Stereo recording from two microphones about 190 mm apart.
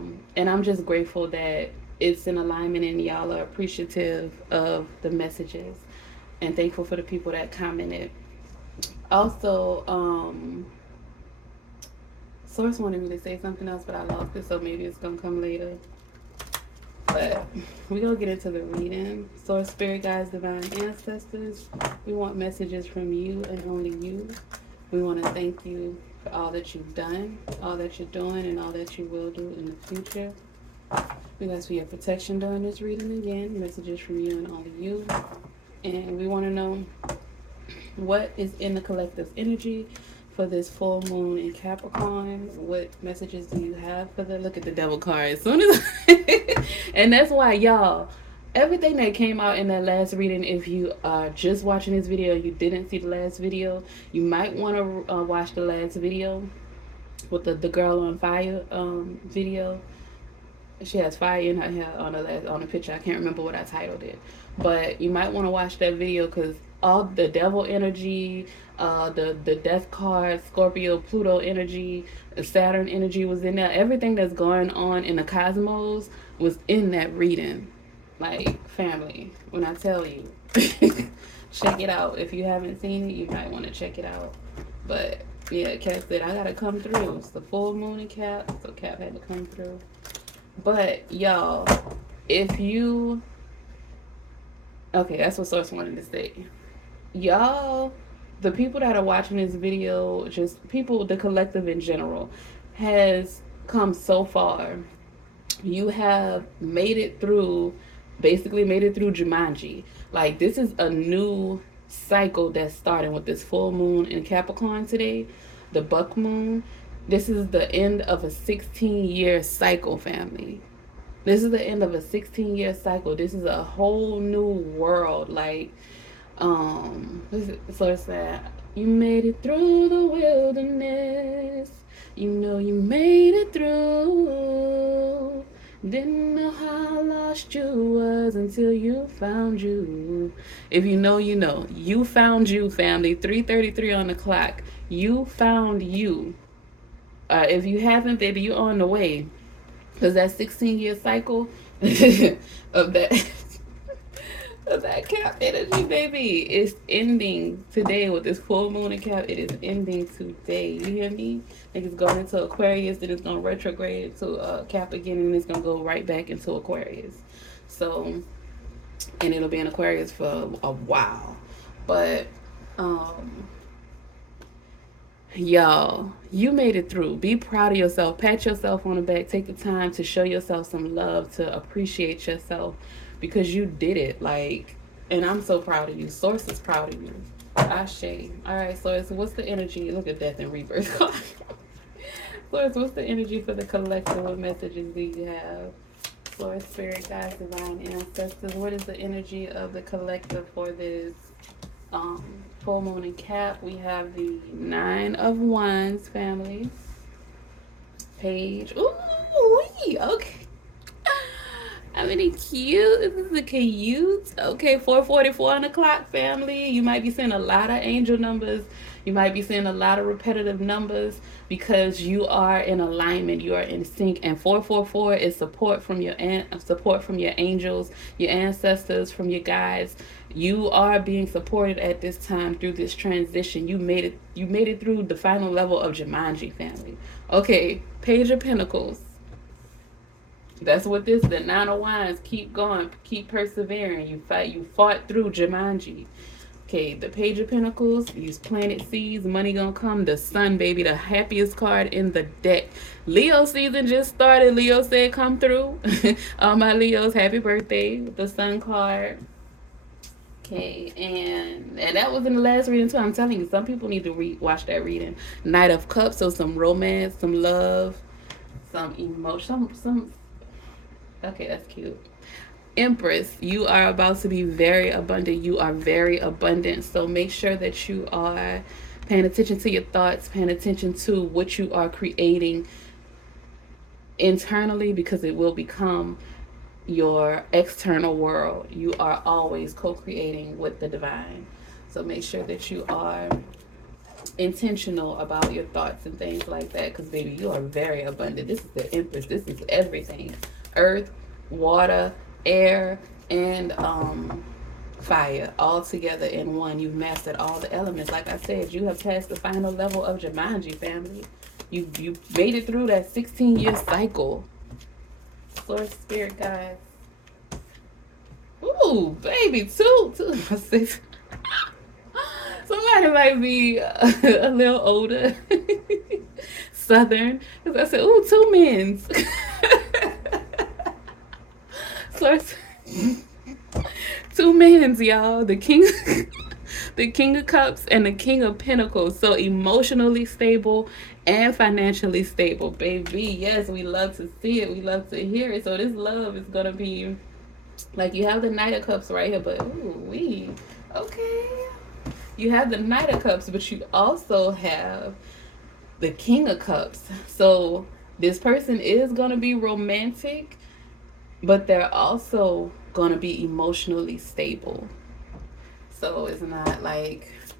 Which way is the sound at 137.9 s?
50° right (ahead or behind).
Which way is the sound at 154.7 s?
50° right (ahead or behind).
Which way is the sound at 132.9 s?
55° right (ahead or behind).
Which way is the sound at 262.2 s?
50° right (ahead or behind).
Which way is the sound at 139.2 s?
50° right (ahead or behind).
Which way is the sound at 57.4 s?
45° right (ahead or behind).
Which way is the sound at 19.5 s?
50° right (ahead or behind).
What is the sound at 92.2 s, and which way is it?
Speech, 45° right (ahead or behind).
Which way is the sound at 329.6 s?
70° right (ahead or behind).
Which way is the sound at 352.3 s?
50° right (ahead or behind).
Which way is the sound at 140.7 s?
55° right (ahead or behind).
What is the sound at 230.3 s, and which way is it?
Speech, 50° right (ahead or behind).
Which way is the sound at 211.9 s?
50° right (ahead or behind).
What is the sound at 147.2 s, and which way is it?
Speech, 50° right (ahead or behind).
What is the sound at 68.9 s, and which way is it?
A woman's voice, 50° right (ahead or behind).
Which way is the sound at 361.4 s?
50° right (ahead or behind).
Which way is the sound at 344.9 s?
55° right (ahead or behind).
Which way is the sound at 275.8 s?
55° right (ahead or behind).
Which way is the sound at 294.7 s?
50° right (ahead or behind).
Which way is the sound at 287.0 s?
50° right (ahead or behind).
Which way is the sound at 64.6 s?
50° right (ahead or behind).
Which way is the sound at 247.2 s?
50° right (ahead or behind).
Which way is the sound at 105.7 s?
50° right (ahead or behind).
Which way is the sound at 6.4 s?
50° right (ahead or behind).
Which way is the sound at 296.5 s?
55° right (ahead or behind).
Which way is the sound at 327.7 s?
50° right (ahead or behind).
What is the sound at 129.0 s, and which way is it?
A woman's voice, 50° right (ahead or behind).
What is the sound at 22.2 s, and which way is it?
A woman's voice, 50° right (ahead or behind).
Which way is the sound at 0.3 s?
45° right (ahead or behind).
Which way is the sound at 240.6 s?
45° right (ahead or behind).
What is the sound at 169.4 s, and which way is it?
Speech, 50° right (ahead or behind).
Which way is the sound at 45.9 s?
50° right (ahead or behind).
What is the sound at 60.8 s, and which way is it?
Speech, 50° right (ahead or behind).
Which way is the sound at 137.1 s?
45° right (ahead or behind).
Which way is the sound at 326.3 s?
50° right (ahead or behind).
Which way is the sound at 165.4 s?
50° right (ahead or behind).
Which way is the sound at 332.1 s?
45° right (ahead or behind).